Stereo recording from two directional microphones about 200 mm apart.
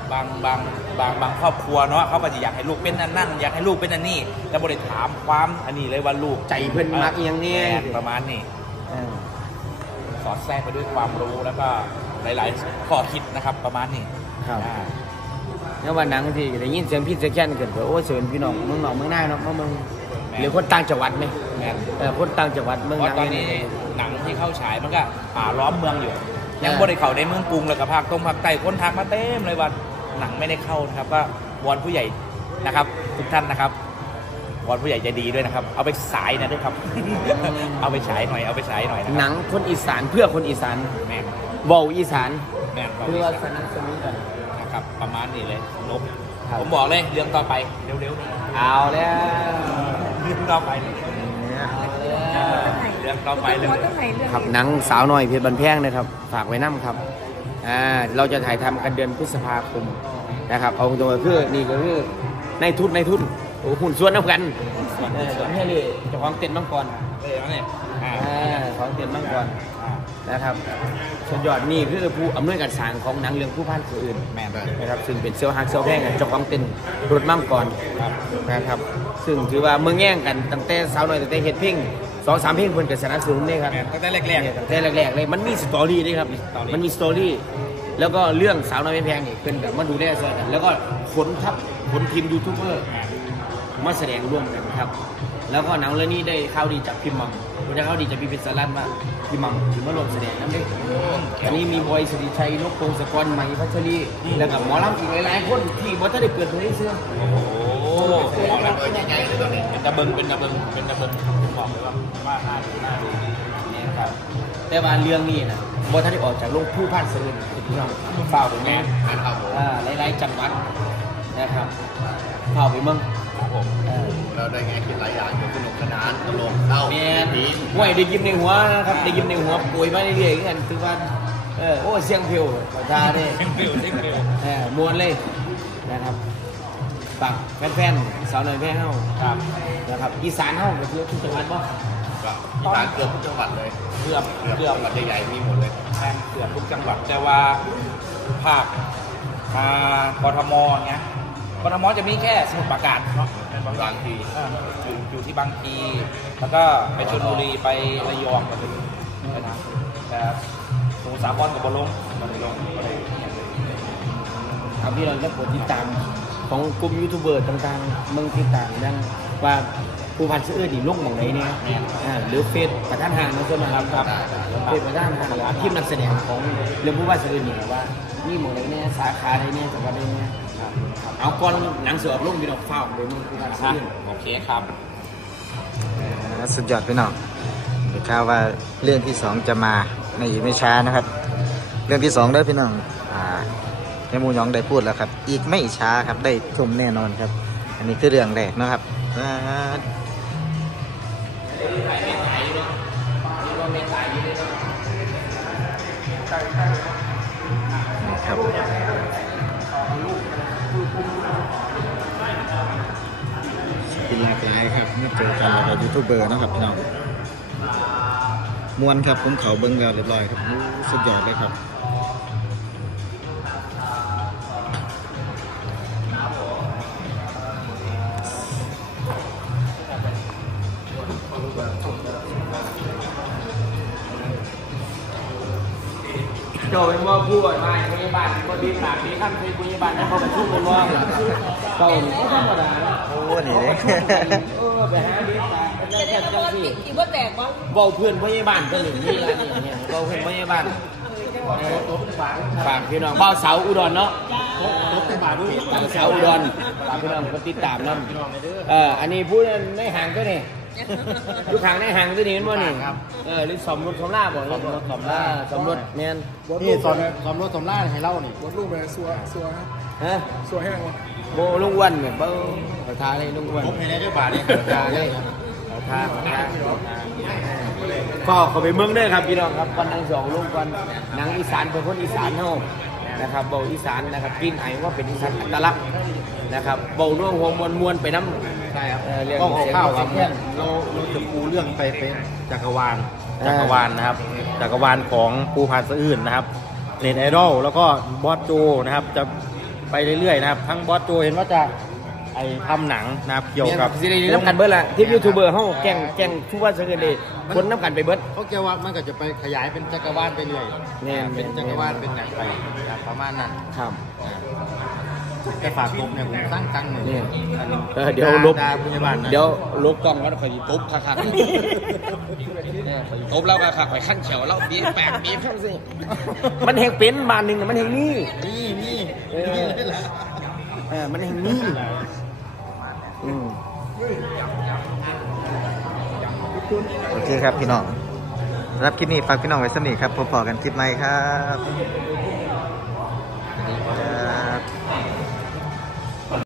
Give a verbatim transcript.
บางบางบางบางครอบครัวเนาะเขาก็จะอยากให้ลูกเป็นนั่นนั่นอยากให้ลูกเป็นนั่นนี่แล้วบริถามความอันนี้เลยว่าลูกใจเพื่อนมักอย่างนี้ประมาณนี้สอดแทรกไปด้วยความรู้แล้วก็หลายๆข้อคิดนะครับประมาณนี้ครับเนี่ยวันนั้นที่ได้ยินเสียงพี่เสียงแค่นเกิดว่าโอ้เชิญพี่น้องเมืองหนองเมืองหน้าเนาะเพราะมึงหรือคนต่างจังหวัดไหมเออคนต่างจังหวัดเมืองตอนนี้หนังที่เข้าฉายมันก็ป่าล้อมเมืองอยู่ยังบริเขาในเมืองกรุงเลยกับภาคตรงภาคใต้คนทักมาเต็มเลยว่าหนังไม่ได้เข้านะครับก็วอนผู้ใหญ่นะครับทุกท่านนะครับวอนผู้ใหญ่ใจดีด้วยนะครับเอาไปฉายนะด้วยครับเอาไปฉายหน่อยเอาไปฉายหน่อยหนังคนอีสานเพื่อคนอีสานแม่เบาอีสานเพื่อสนับสนุนกันนะครับประมาณนี้เลยนกผมบอกเลยเรื่องต่อไปเร็วๆเอาแล้วเรื่องต่อไปเรื่องต่อไปเลยครับหนังสาวน้อยเพชรบันแพงนะครับฝากไว้น้ำครับอ่าเราจะถ่ายทำกันเดือนพฤษภาคมนะครับเอาตรงๆคือนี่ก็คือในทุนในทุนโอ้หุ่นส่วนน้ำกันส่วนให้เลยเจ้าของเต็นท์มังกรเลยเนี่ยของเต็นท์มังกรนะครับสุดยอดนี่คือผู้อำนวยการสร้างของหนังเรื่องผู้พันผู้อื่นนะครับซึ่งเป็นเซลล์ฮักเซลล์แพงกับเจ้าของเต็นท์รถมังกรนะครับซึ่งถือว่าเมืองแย่งกันตั้งแต่สาวน้อยตั้งแต่เฮ็ดเพลงสองสามเพลงเพิ่นก็สนับสนุนนี่ครับตั้งแต่แรกๆตั้งแต่แรกๆเลยมันมีสตอรี่ด้วยครับมันมีสตอรี่แล้วก็เรื่องสาวน้อยไม่แพงนี่เป็นแบบมาดูแลส่วนกันแล้วก็ขนทัพขนทีมยูทูบเบอร์มาแสดงร่วมกันครับแล้วก็หนังเรื่องนี้ได้ข่าวดีจากพี่มัมผมจะข่าวดีจากพี่เพชรสลัดว่าพี่มัมถึงมาร่วมแสดงนั่นเองอันนี้มีบอยสิริชัยนกพงศกรใหม่พัชรีแล้วก็หมอลำอีกหลายๆคนที่บอสได้เปิดเผยเสื้อโอ้โหหมอลำเป็นยังไงเลยตอนนี้เป็นตะเบิงเป็นตะเบิงเป็นตะเบิงบอกเลยว่าว่าหน้าดูหน้าดูนี่ครับแต่ว่าเรื่องนี้นะบอสได้ออกจากโลกผู้พันเสื่อมพี่น้องเฝ้าอย่างเงี้ยนะครับหลายๆจังหวัดนะครับเฝ้าไปเมืองผมเราได้ไงคิดหลายอย่างสนุกสนานตลกเข้าดีห่วยได้ยิ้มในหัวนะครับได้ยิ้มในหัวป่วยมาเรื่อยๆกันถือว่าเออโอ้เสียงเพลวประจาเนี่ยเสียงเพลวเสียงเพลวเออมวนเลยนะครับฝากแฟนๆสาวน้อยแพงเฮาครับนะครับอีสานเฮาก็คือทุกจังหวัดป่ะอีสานเกือบทุกจังหวัดเลยเกือบเกือบจังหวัดใหญ่ๆมีหมดเลยแทนเกือบทุกจังหวัดแต่ว่าภาคกทมเงี้ยกทมจะมีแค่สมุทรปราการเนาะบางทีอยู่อยู่ที่บางทีแล้วก็ไปชลบุรีไประยองก็เป็นนะแต่สมุทรสาครกับบอลลงบอลลงอะไรครับที่เราจะกดติดตามของกลุ่มยูทูบเบอร์ต่างๆเมืองที่ต่างนั่นว่าผู้พันซื้อดีลุ่งของไหนเนี่ยหรือเฟซประธานห้างนะส่วนมากครับเฟซประธานห้างอาชีพนักแสดงของเรื่องผู้พันซื้อนี่ว่านี่หมดเลยเนี่ยสาขาไหนเนี่ยจังหวัดไหนเนี่ยเอาก่อนหนังเสือลุ่งพี่ดอกฟ้าเลยมึงผู้พันซื้อโอเคครับ สุดยอดพี่น้องเดี๋ยวข่าวว่าเรื่องที่สองจะมาในอีกไม่ช้านะครับเรื่องที่สองได้พี่น้องอ่าแม่หมูยองได้พูดแล้วครับอีกไม่ช้าครับได้ชมแน่นอนครับอันนี้คือเรื่องแรกนะครับครับเป็นหลากหลายครับเมื่อเจอกันแล้วก็ยูทูบเบอร์นะครับพี่น้องมวนครับผมเขาเบิ้งแล้วเรียบร้อยครับสุดยอดเลยครับโจเป็นว่าผู้อ่อนมาพยาบาลคนดีปากดีขั้นเป็นพยาบาลนะเขาเป็นทุกคนว่าเต่าก็ธรรมดาโอ้นี่เลยเออไปหาดีปากเป็นแค่เจ้าที่คิดว่าแตกบ้างเบาเพื่อนพยาบาลตัวหนึ่งนี่อะไรเนี่ยเบาเพื่อนพยาบาลฝากพี่น้องเบาเสาอุดรเนาะฝากเสาอุดรฝากพี่น้องก็ติดตามน้ำเอออันนี้พูดในห่างก็นี่ทุกครั้งในห่างตัวนี้มันว่านี่เออหรือสมรสสมล่าบอกสมรสสมล่าสมรสเนียนนี่สมสมรสสมล่าให้เล่านี่วัดลูกไปสัวสัวฮะสัวแห้งวะโบลุงวันแบบเบอร์ขอทาเลยลุงวันผมให้ได้ด้วยบาทนี่ขอทาเลยขอทาขอทาก็เขาไปเมืองได้ครับพี่น้องครับวันนังสองลุงวันนังอีสานเป็นคนอีสานเท่านะครับเบาอีสานนะครับกินไอ้ว่าเป็นอีสานอัตลักษณ์นะครับเบาเรื่องหัวมวลมวลไปน้ำใช่ครับเรื่องของข้าวครับเราเราจะปูเรื่องไปเป็นจักรวาลจักรวาลนะครับจักรวาลของปูพานสะอื้นนะครับเน็ตไอดอลแล้วก็บอสโจนะครับจะไปเรื่อยๆนะครับทั้งบอสโจเห็นว่าจะไอทำหนังนะครับเกี่ยวกับซีรีส์น้ำกันเบิร์ดแหละที่ยูทูบเบอร์เขาแกงแกงทุกวันเสาร์เดย์คนน้ำกันไปเบิร์ดเขาเกี่ยวว่ามันก็จะไปขยายเป็นจักรวาลไปเรื่อยเนี่ยเป็นจักรวาลเป็นอย่างไรประมาณนั้นครับแต่ฝากตบเนี่ยผมตั้งตั้งเลยเดี๋ยวลบเดี๋ยวลบกล้องแล้วคอยตบค่ะค่ะตบแล้วค่ะคอยขั้นเขียวแล้วบีแปดบีขั้นสิมันแหงเป็นบานหนึ่งมันแหงนี่นี่นี่เออมันแหงนี่โอเคครับพี่น้องรับคลิปนี้ฝากพี่น้องไว้สนิทครับพบกันคลิปใหม่ครับ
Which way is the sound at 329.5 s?
35° left (ahead or behind).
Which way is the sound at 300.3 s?
5° left (ahead or behind).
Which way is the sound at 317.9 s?
Centre (ahead or behind).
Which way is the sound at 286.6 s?
Centre (ahead or behind).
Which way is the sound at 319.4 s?
25° right (ahead or behind).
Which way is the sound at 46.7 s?
Centre (ahead or behind).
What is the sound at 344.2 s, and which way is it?
Music, 15° left (ahead or behind).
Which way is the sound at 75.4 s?
Centre (ahead or behind).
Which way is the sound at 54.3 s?
Centre (ahead or behind).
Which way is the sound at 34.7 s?
10° left (ahead or behind).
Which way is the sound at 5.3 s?
10° left (ahead or behind).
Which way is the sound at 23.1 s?
Centre (ahead or behind).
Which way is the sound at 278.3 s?
5° right (ahead or behind).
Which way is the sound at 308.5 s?
25° left (ahead or behind).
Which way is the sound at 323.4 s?
25° right (ahead or behind).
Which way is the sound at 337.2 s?
10° left (ahead or behind).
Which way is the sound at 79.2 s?
Centre (ahead or behind).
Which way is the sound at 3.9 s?
Centre (ahead or behind).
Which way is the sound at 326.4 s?
10° left (ahead or behind).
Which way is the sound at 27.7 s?
5° left (ahead or behind).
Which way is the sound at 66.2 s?
5° left (ahead or behind).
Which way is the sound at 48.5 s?
Centre (ahead or behind).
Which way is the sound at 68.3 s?
Centre (ahead or behind).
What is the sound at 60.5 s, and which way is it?
A man's voice, 5° left (ahead or behind).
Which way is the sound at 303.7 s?
20° right (ahead or behind).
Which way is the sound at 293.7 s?
5° left (ahead or behind).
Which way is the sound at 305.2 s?
5° left (ahead or behind).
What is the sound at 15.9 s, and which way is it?
A man's voice, centre (ahead or behind).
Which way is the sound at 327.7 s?
55° left (ahead or behind).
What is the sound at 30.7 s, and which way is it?
A man's voice, 10° left (ahead or behind).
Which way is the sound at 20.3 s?
Centre (ahead or behind).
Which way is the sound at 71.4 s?
Centre (ahead or behind).